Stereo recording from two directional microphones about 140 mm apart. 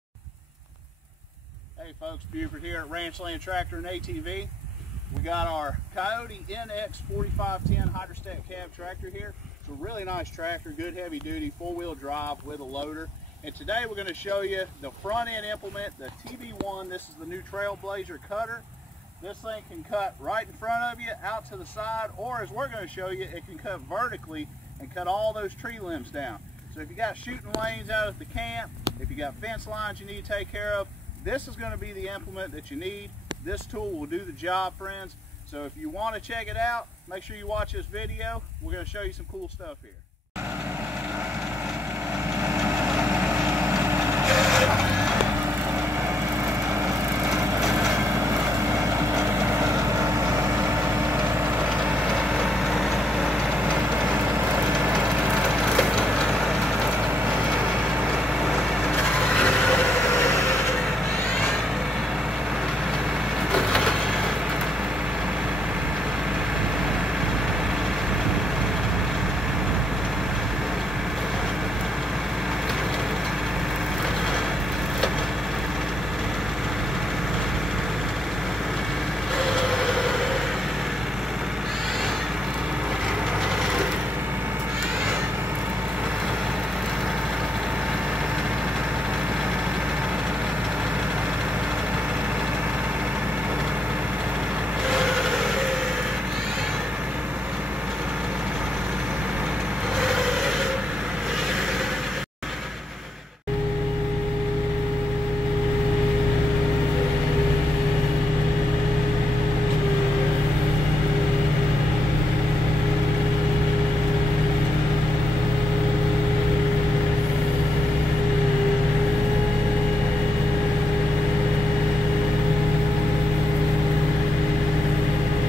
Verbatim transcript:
Hey folks, Buford here at Ranchland Tractor and A T V. We got our Kioti N X forty-five ten Hydrostat cab tractor here. It's a really nice tractor, good heavy duty, four-wheel drive with a loader. And today we're going to show you the front end implement, the T B one. This is the new Trailblazer cutter. This thing can cut right in front of you, out to the side, or as we're going to show you, it can cut vertically and cut all those tree limbs down. So if you got shooting lanes out at the camp, if you got fence lines you need to take care of, this is going to be the implement that you need. This tool will do the job, friends. So if you want to check it out, make sure you watch this video. We're going to show you some cool stuff here.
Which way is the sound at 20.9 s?
5° left (ahead or behind).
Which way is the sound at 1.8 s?
Centre (ahead or behind).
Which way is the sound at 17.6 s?
Centre (ahead or behind).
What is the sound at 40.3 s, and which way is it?
Vehicle, 15° right (ahead or behind).